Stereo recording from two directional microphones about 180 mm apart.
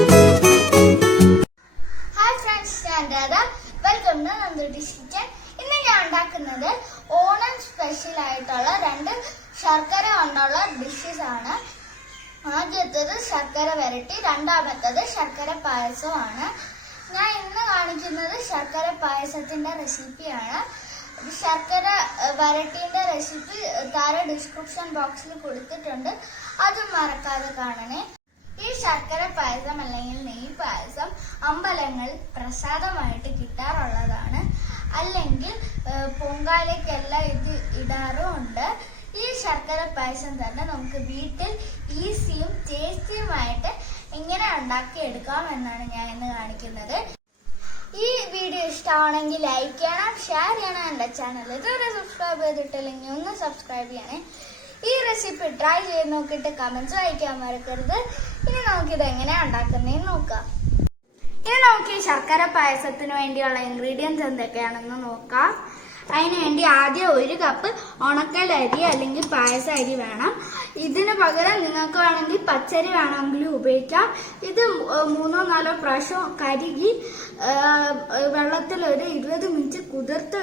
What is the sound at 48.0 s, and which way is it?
A woman's voice, 20° right (ahead or behind).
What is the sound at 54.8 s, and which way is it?
A woman's voice, 20° right (ahead or behind).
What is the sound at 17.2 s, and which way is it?
Child singing, 20° right (ahead or behind).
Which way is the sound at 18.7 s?
20° right (ahead or behind).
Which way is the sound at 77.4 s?
10° left (ahead or behind).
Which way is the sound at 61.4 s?
5° left (ahead or behind).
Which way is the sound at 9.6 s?
20° right (ahead or behind).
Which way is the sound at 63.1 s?
10° left (ahead or behind).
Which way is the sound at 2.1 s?
20° right (ahead or behind).